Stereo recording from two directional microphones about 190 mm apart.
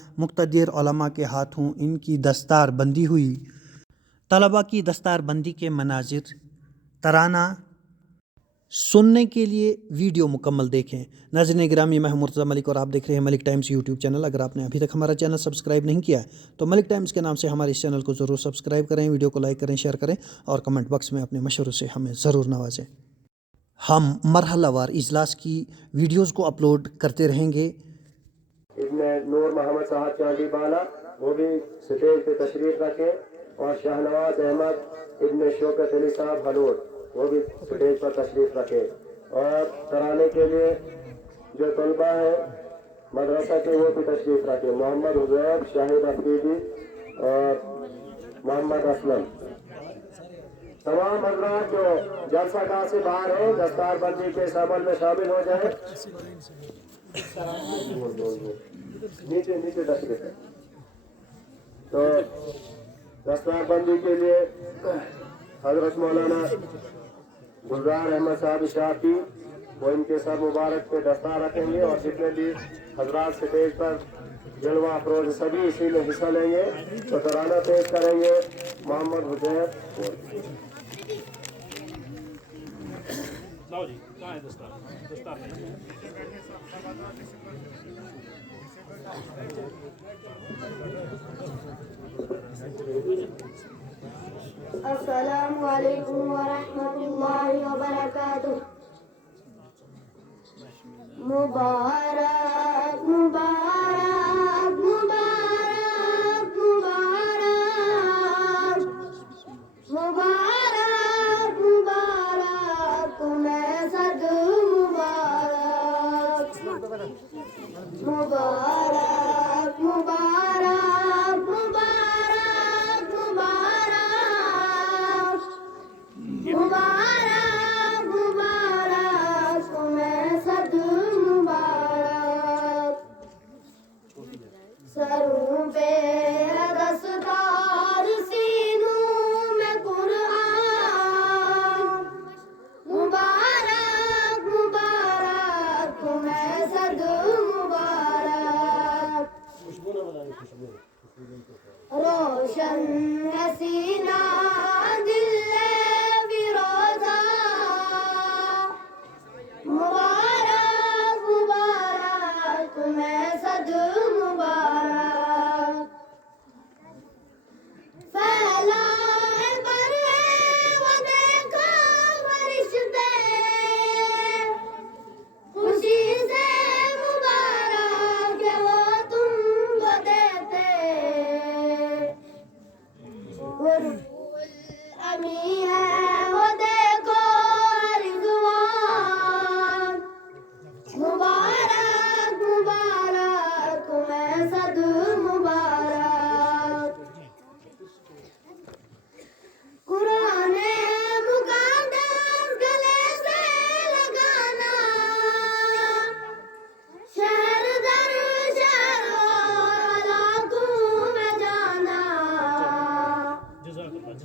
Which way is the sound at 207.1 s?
60° left (ahead or behind).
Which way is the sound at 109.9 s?
25° left (ahead or behind).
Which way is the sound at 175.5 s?
50° left (ahead or behind).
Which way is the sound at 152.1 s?
45° left (ahead or behind).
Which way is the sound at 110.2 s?
35° left (ahead or behind).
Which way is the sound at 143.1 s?
55° left (ahead or behind).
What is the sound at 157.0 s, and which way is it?
Music, 45° left (ahead or behind).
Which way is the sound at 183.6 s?
55° left (ahead or behind).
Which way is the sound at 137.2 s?
10° left (ahead or behind).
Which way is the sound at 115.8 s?
35° right (ahead or behind).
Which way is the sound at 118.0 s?
20° left (ahead or behind).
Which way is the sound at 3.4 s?
5° right (ahead or behind).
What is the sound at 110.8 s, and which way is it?
Child singing, 5° left (ahead or behind).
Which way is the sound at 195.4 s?
55° left (ahead or behind).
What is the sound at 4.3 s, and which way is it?
Speech, 30° right (ahead or behind).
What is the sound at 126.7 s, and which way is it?
Child singing, 65° left (ahead or behind).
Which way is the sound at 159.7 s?
40° left (ahead or behind).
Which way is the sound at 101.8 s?
55° left (ahead or behind).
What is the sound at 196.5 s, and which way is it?
Child singing, 45° left (ahead or behind).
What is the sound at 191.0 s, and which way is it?
Child singing, 25° left (ahead or behind).